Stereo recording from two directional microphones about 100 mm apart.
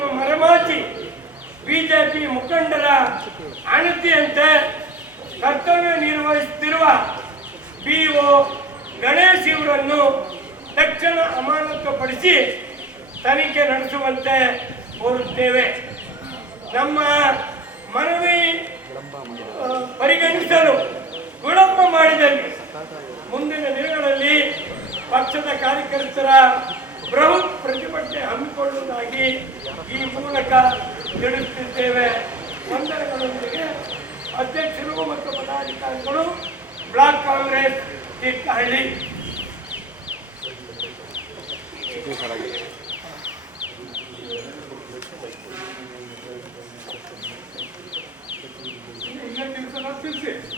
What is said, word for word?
ಮರೆಮಾಚಿ BJP ಮುಖಂಡರ ಅಣತಿಯಂತೆ ಕರ್ತವ್ಯ ನಿರ್ವಹಿಸುತ್ತಿರುವ ಬಿಒ ಗಣೇಶ್ ಇವರನ್ನು ತಕ್ಷಣ ಅಮಾನತುಪಡಿಸಿ ತನಿಖೆ ನಡೆಸುವಂತೆ ಕೋರುತ್ತೇವೆ. ನಮ್ಮ ಮನವಿ ಪರಿಗಣಿಸಲು ವಿಳಂಬ ಮಾಡಿದಲ್ಲಿ ಮುಂದಿನ ದಿನಗಳಲ್ಲಿ ಪಕ್ಷದ ಕಾರ್ಯಕರ್ತರ ಬೃಹತ್ ಪ್ರತಿಭಟನೆ ಹಮ್ಮಿಕೊಳ್ಳುವುದಾಗಿ ಈ ಮೂಲಕ ತಿಳಿಸುತ್ತಿದ್ದೇವೆ. ವಂದನೆಗಳೊಂದಿಗೆ ಅಧ್ಯಕ್ಷರು ಮತ್ತು ಪದಾಧಿಕಾರಿಗಳು ಬ್ಲಾಕ್ ಕಾಂಗ್ರೆಸ್ ತೀರ್ಥಹಳ್ಳಿ.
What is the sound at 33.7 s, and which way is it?
Speech, 15° right (ahead or behind).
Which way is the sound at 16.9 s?
10° right (ahead or behind).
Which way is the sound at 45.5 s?
15° right (ahead or behind).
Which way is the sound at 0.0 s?
20° right (ahead or behind).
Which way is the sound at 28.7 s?
15° right (ahead or behind).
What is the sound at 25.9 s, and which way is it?
Fowl, 15° right (ahead or behind).